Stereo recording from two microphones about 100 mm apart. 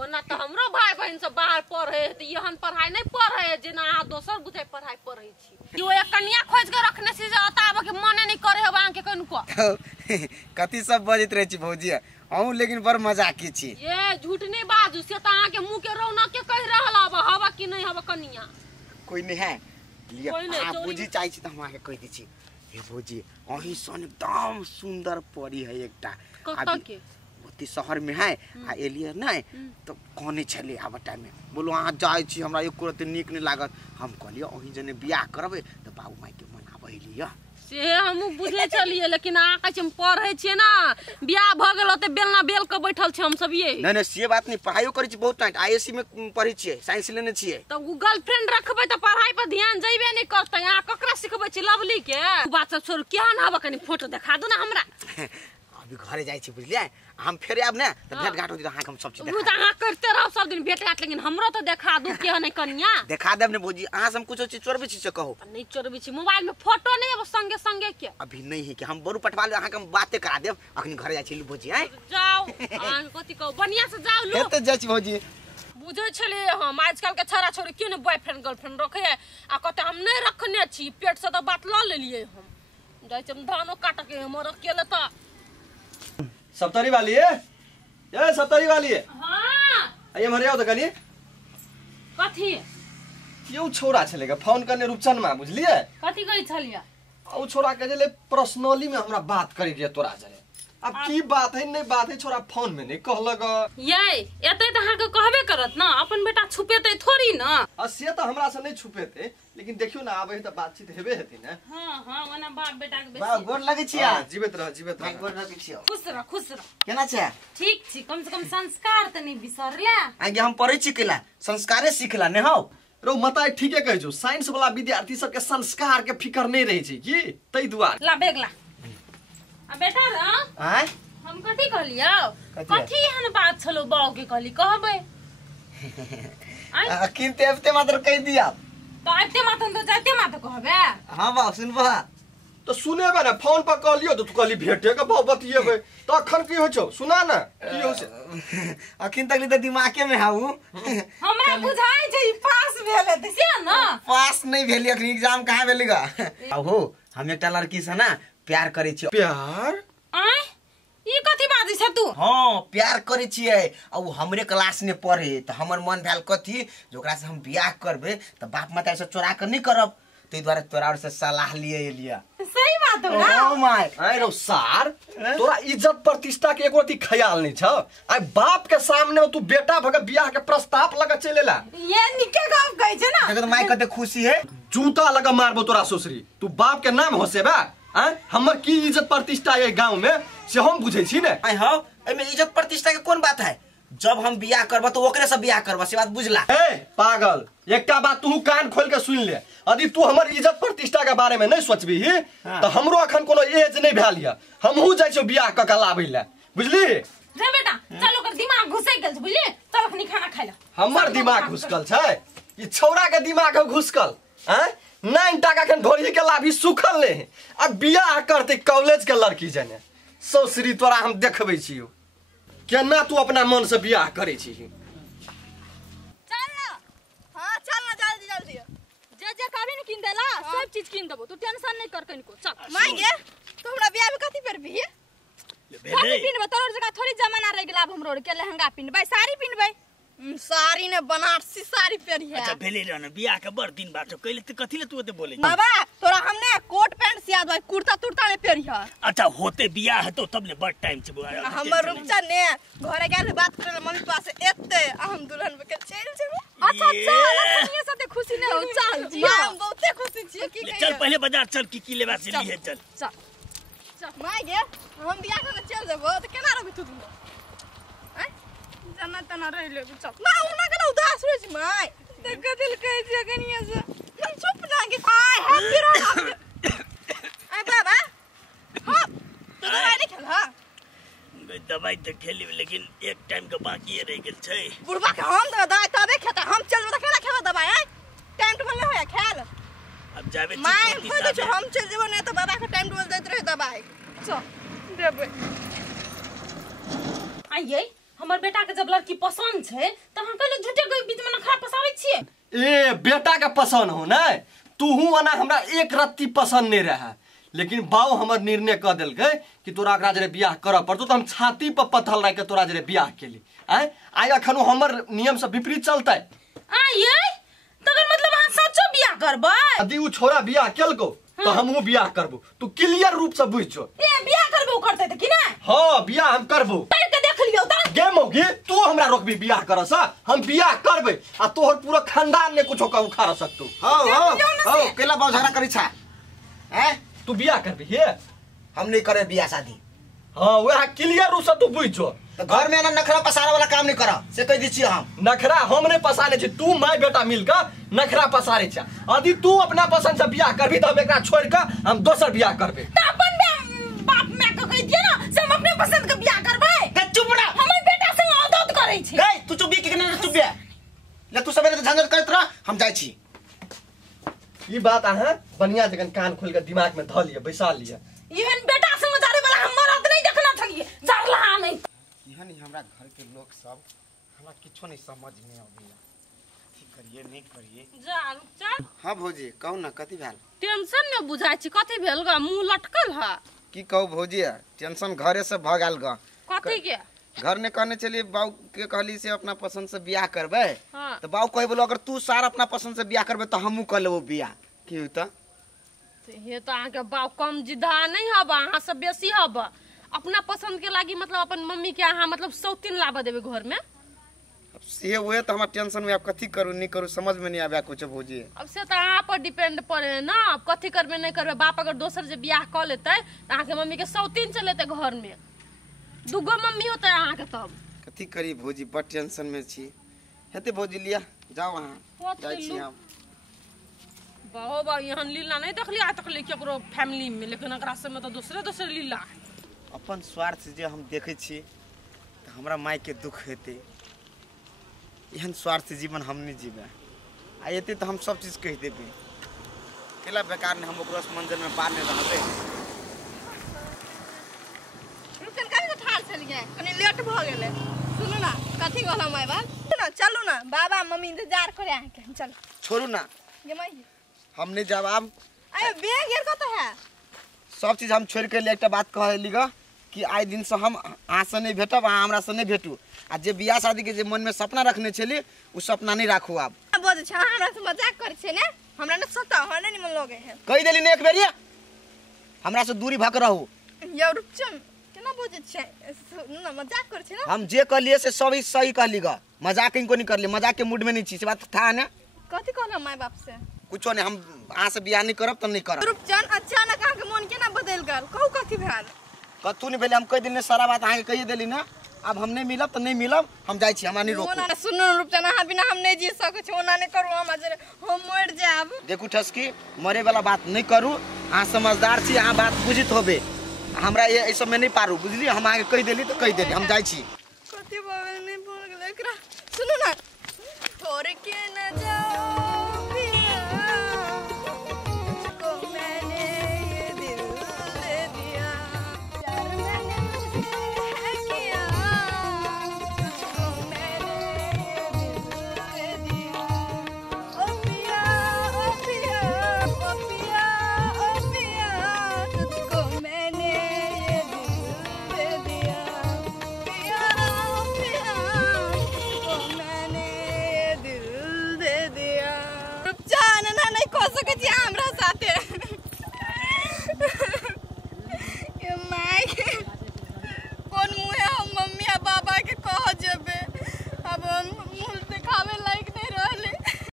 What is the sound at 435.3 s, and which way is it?
A woman's voice, centre (ahead or behind).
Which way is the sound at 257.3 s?
5° left (ahead or behind).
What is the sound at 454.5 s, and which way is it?
A man's voice, 5° left (ahead or behind).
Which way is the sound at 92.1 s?
10° right (ahead or behind).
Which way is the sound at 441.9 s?
60° right (ahead or behind).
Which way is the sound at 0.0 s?
5° left (ahead or behind).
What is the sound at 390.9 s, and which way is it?
Speech, 10° right (ahead or behind).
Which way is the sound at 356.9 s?
5° left (ahead or behind).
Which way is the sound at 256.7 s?
15° left (ahead or behind).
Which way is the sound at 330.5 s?
10° right (ahead or behind).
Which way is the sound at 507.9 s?
10° right (ahead or behind).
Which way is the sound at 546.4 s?
10° right (ahead or behind).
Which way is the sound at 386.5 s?
10° right (ahead or behind).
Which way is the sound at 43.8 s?
10° right (ahead or behind).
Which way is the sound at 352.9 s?
15° right (ahead or behind).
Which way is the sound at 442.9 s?
25° left (ahead or behind).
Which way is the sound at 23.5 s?
5° right (ahead or behind).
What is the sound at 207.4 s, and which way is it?
A woman's voice, 10° right (ahead or behind).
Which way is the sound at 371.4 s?
20° right (ahead or behind).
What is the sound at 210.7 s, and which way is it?
Speech, 5° left (ahead or behind).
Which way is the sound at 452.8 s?
10° left (ahead or behind).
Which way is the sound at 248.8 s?
10° left (ahead or behind).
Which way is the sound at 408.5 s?
10° right (ahead or behind).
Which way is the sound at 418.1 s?
Centre (ahead or behind).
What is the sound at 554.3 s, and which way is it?
Vehicle, 5° right (ahead or behind).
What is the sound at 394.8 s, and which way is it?
Speech, 5° left (ahead or behind).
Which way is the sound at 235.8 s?
10° left (ahead or behind).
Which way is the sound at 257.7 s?
10° right (ahead or behind).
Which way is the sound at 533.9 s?
Centre (ahead or behind).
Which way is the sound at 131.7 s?
15° right (ahead or behind).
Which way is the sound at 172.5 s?
15° right (ahead or behind).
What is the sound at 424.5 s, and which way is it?
A woman's voice, 5° right (ahead or behind).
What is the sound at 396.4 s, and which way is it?
A woman's voice, 10° right (ahead or behind).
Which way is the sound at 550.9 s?
Centre (ahead or behind).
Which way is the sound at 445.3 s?
5° right (ahead or behind).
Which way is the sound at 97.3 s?
Centre (ahead or behind).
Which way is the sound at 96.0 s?
15° right (ahead or behind).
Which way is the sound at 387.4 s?
10° left (ahead or behind).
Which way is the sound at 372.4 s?
25° left (ahead or behind).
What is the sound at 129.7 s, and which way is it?
Speech, 30° right (ahead or behind).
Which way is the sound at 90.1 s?
Centre (ahead or behind).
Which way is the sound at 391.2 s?
5° left (ahead or behind).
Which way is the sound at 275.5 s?
Centre (ahead or behind).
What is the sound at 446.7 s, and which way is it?
Speech, 5° right (ahead or behind).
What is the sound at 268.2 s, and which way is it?
Speech, 5° right (ahead or behind).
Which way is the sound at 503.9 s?
5° left (ahead or behind).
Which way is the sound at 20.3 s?
5° left (ahead or behind).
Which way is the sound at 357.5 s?
15° right (ahead or behind).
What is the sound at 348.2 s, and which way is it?
Speech, centre (ahead or behind).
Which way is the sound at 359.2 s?
5° left (ahead or behind).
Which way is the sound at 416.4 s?
10° right (ahead or behind).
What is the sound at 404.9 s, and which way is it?
A man's voice, 5° left (ahead or behind).